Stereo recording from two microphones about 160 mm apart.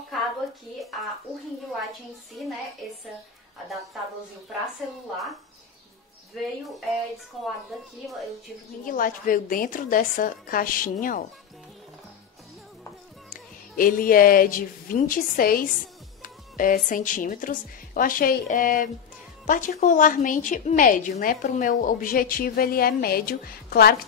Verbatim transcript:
colocado aqui a, o ring light em si, né, esse adaptadorzinho para celular, veio é, descolado daqui, eu tive que... O ring light veio dentro dessa caixinha, ó. Ele é de vinte e seis é, centímetros, eu achei é, particularmente médio, né, para o meu objetivo ele é médio, claro que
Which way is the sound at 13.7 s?
60° left (ahead or behind).